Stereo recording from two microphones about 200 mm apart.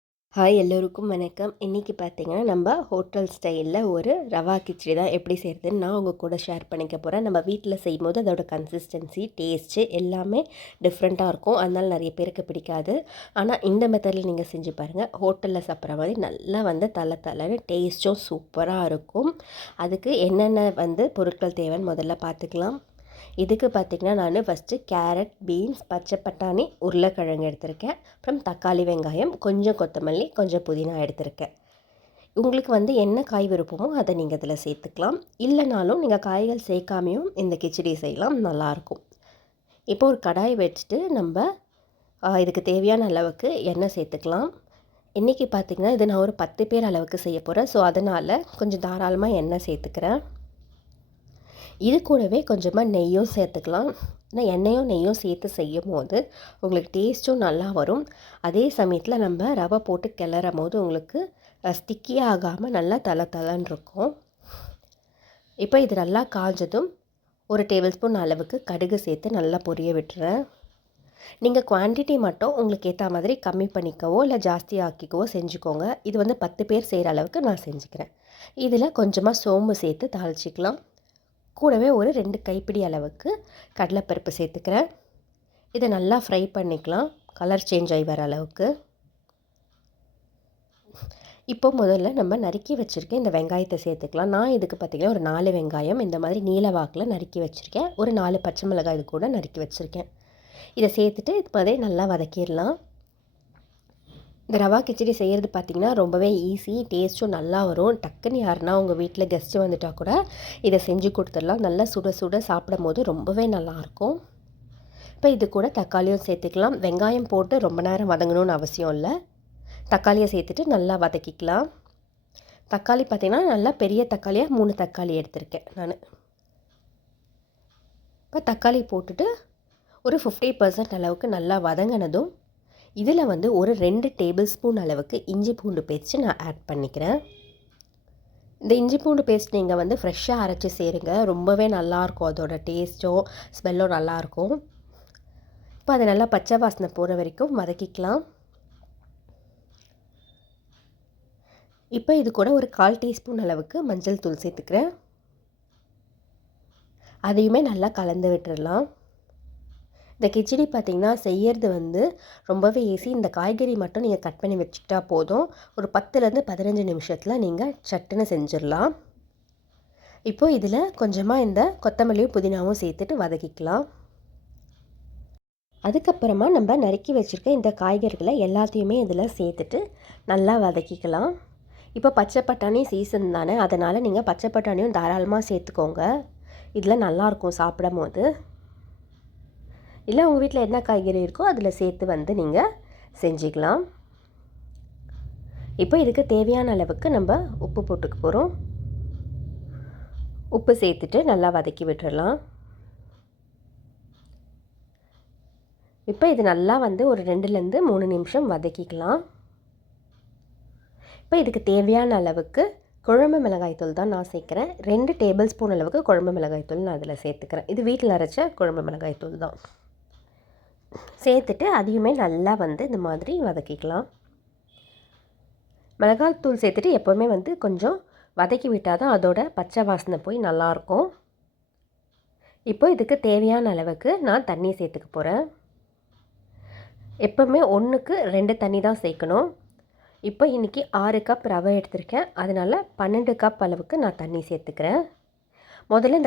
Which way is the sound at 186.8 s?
25° left (ahead or behind).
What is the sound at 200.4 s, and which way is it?
A woman's voice, 25° left (ahead or behind).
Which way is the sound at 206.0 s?
20° left (ahead or behind).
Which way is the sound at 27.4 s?
35° left (ahead or behind).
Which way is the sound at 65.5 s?
30° left (ahead or behind).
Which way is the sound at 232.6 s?
20° left (ahead or behind).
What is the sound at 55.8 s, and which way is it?
A woman's voice, 15° left (ahead or behind).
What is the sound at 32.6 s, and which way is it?
Speech, 15° left (ahead or behind).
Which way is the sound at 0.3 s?
40° left (ahead or behind).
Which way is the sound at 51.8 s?
30° left (ahead or behind).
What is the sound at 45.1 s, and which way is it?
A woman's voice, 35° left (ahead or behind).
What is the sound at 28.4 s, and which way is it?
Speech, 10° left (ahead or behind).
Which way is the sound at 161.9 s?
25° left (ahead or behind).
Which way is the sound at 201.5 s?
25° left (ahead or behind).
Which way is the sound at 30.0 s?
35° left (ahead or behind).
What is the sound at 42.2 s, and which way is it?
Speech, 35° left (ahead or behind).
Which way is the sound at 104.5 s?
35° left (ahead or behind).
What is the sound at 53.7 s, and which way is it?
Speech, 20° left (ahead or behind).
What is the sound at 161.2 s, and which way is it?
A woman's voice, 30° left (ahead or behind).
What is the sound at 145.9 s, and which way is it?
Speech, 30° left (ahead or behind).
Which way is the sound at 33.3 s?
35° left (ahead or behind).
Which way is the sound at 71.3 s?
30° left (ahead or behind).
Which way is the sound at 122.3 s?
30° left (ahead or behind).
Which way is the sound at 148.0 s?
10° left (ahead or behind).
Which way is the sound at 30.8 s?
35° left (ahead or behind).